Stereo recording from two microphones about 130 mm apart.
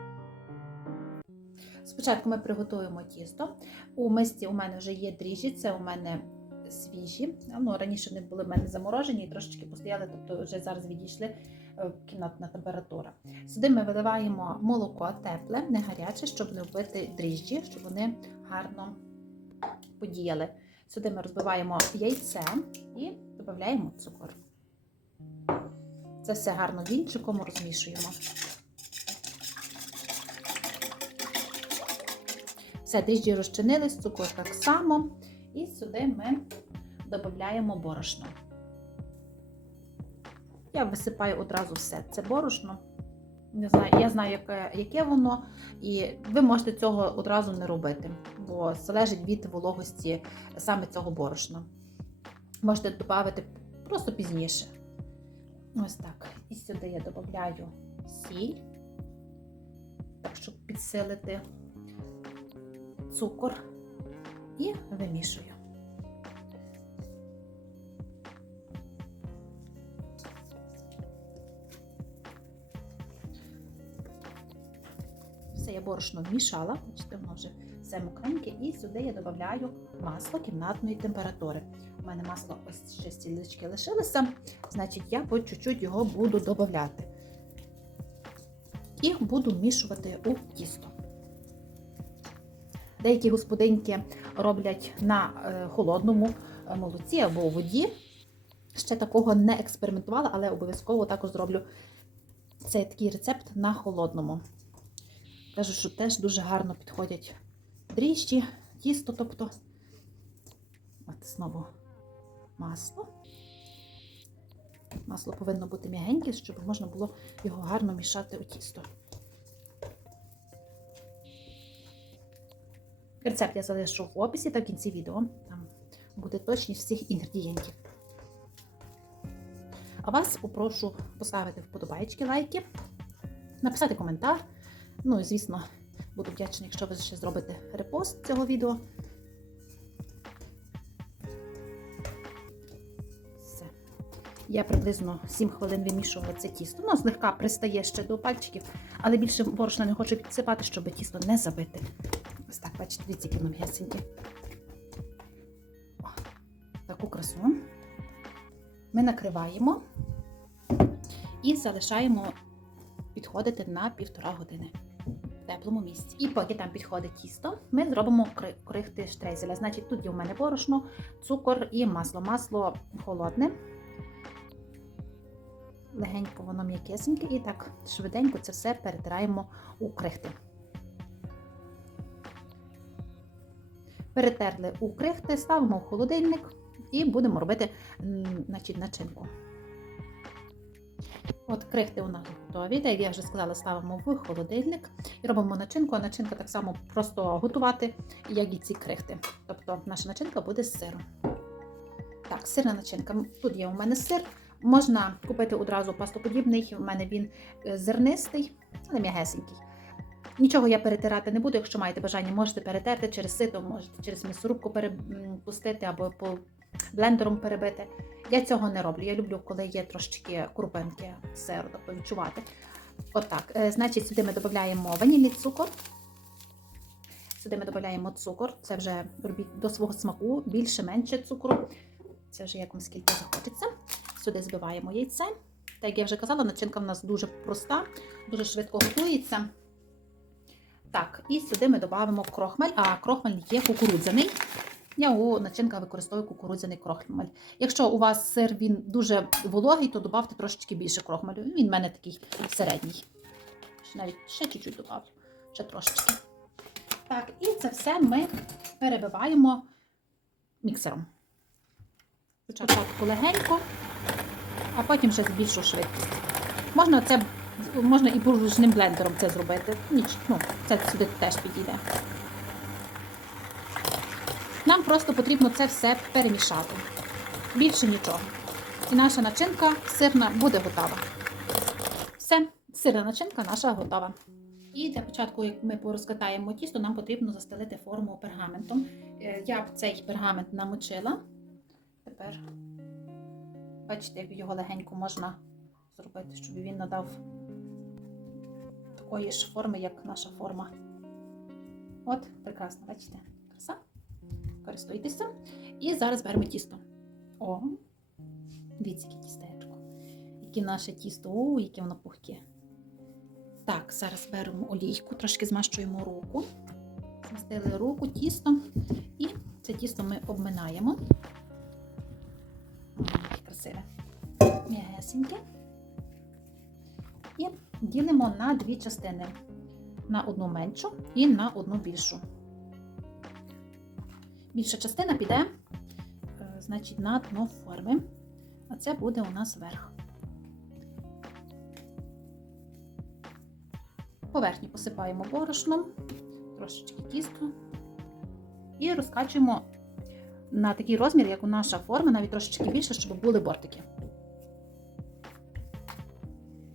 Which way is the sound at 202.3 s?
30° right (ahead or behind).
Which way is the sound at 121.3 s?
Centre (ahead or behind).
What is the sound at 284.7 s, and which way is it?
A woman's voice, 50° right (ahead or behind).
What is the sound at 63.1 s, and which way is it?
Speech, 15° right (ahead or behind).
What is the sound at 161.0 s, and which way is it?
Music, 35° right (ahead or behind).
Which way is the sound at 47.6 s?
25° right (ahead or behind).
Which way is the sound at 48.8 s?
25° right (ahead or behind).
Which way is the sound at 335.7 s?
Centre (ahead or behind).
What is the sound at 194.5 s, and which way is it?
A woman's voice, 35° right (ahead or behind).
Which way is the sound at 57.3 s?
25° right (ahead or behind).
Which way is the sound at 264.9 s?
35° right (ahead or behind).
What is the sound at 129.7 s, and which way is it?
Music, 35° right (ahead or behind).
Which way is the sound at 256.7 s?
55° right (ahead or behind).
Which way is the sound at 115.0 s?
35° right (ahead or behind).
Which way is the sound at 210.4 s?
20° right (ahead or behind).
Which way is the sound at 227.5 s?
15° right (ahead or behind).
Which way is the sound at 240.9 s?
20° right (ahead or behind).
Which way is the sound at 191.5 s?
35° right (ahead or behind).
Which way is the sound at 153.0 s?
30° right (ahead or behind).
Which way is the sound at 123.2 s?
20° right (ahead or behind).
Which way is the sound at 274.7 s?
30° right (ahead or behind).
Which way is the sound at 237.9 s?
40° right (ahead or behind).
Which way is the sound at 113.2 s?
Centre (ahead or behind).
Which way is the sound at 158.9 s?
25° right (ahead or behind).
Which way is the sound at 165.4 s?
35° right (ahead or behind).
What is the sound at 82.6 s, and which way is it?
Speech, 20° right (ahead or behind).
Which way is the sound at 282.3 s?
40° right (ahead or behind).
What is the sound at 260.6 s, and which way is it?
Speech, 40° right (ahead or behind).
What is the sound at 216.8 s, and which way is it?
Speech, 15° right (ahead or behind).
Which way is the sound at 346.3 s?
25° right (ahead or behind).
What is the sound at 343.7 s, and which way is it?
Music, centre (ahead or behind).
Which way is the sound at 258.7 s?
35° right (ahead or behind).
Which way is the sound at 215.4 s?
15° right (ahead or behind).